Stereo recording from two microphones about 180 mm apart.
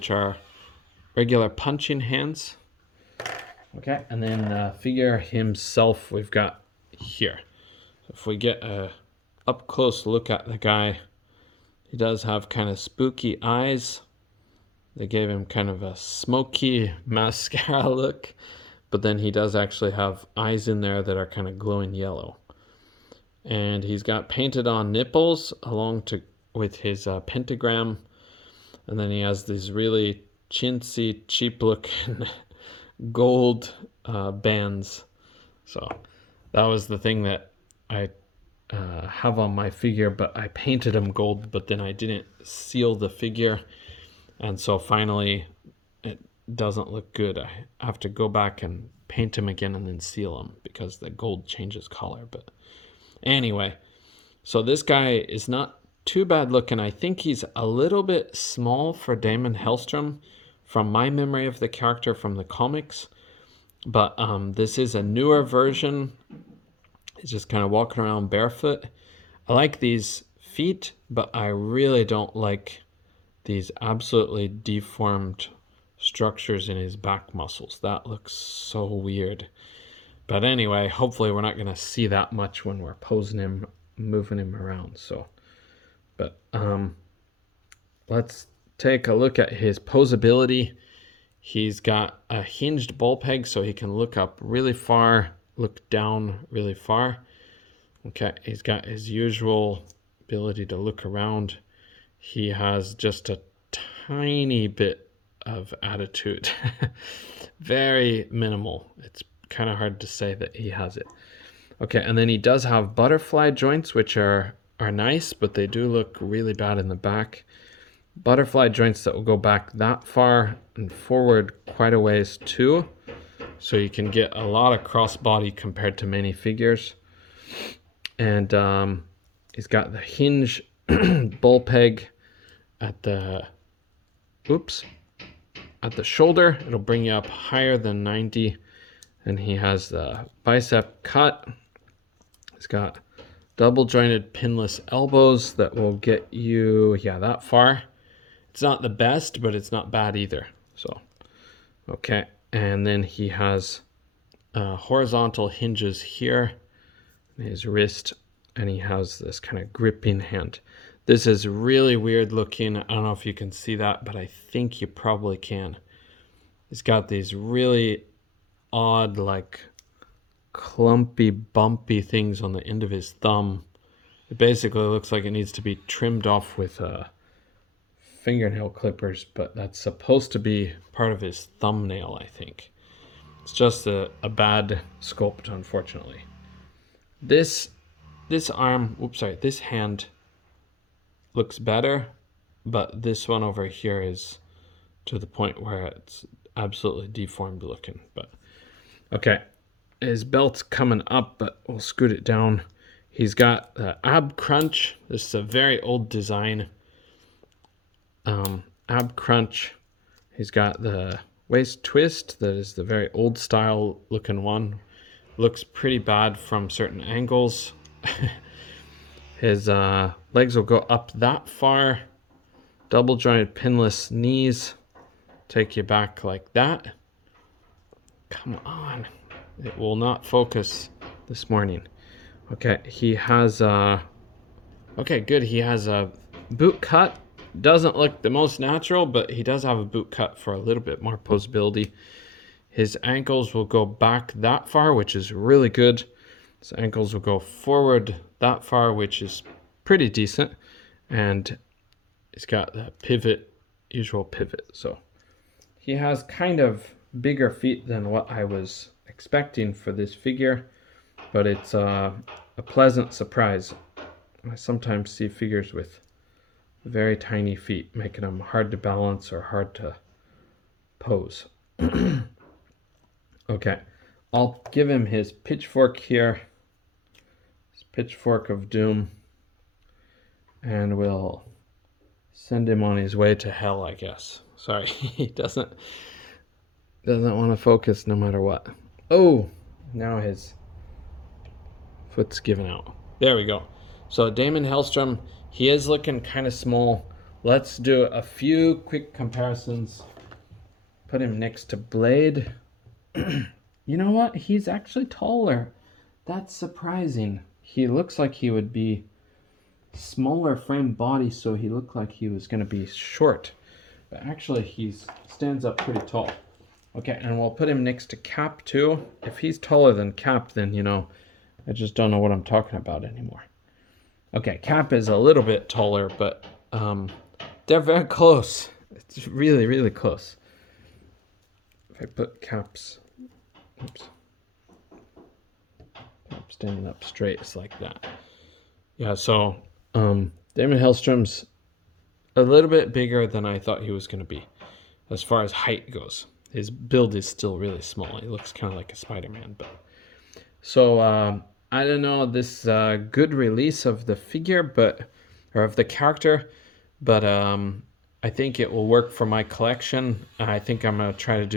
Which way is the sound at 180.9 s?
45° left (ahead or behind).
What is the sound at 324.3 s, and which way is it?
Speech, 60° left (ahead or behind).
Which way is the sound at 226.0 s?
50° left (ahead or behind).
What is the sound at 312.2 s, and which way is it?
Speech, 55° left (ahead or behind).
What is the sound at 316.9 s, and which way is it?
Speech, 55° left (ahead or behind).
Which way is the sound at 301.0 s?
65° left (ahead or behind).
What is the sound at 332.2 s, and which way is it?
Speech, 70° left (ahead or behind).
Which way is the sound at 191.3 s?
40° left (ahead or behind).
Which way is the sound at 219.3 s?
60° left (ahead or behind).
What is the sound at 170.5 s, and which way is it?
Speech, 70° left (ahead or behind).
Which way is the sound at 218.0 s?
45° left (ahead or behind).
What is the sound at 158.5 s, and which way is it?
Speech, 65° left (ahead or behind).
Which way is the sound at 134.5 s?
65° left (ahead or behind).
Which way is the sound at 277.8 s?
70° left (ahead or behind).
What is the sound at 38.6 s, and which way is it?
Speech, 60° left (ahead or behind).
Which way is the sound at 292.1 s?
65° left (ahead or behind).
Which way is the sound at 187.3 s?
70° left (ahead or behind).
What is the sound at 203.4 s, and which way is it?
Speech, 70° left (ahead or behind).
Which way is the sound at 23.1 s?
30° left (ahead or behind).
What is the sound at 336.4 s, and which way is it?
Speech, 45° left (ahead or behind).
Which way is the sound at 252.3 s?
50° left (ahead or behind).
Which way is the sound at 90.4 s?
55° left (ahead or behind).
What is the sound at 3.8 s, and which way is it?
Speech, 60° left (ahead or behind).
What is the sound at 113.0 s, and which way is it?
Speech, 65° left (ahead or behind).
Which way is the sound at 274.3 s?
70° left (ahead or behind).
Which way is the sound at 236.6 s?
65° left (ahead or behind).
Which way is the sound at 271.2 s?
75° left (ahead or behind).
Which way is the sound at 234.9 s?
50° left (ahead or behind).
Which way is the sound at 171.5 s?
45° left (ahead or behind).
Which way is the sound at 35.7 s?
45° left (ahead or behind).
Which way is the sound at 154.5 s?
50° left (ahead or behind).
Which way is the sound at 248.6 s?
45° left (ahead or behind).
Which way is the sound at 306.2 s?
35° left (ahead or behind).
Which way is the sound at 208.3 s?
55° left (ahead or behind).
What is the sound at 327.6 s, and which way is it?
Speech, 35° left (ahead or behind).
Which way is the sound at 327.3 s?
30° left (ahead or behind).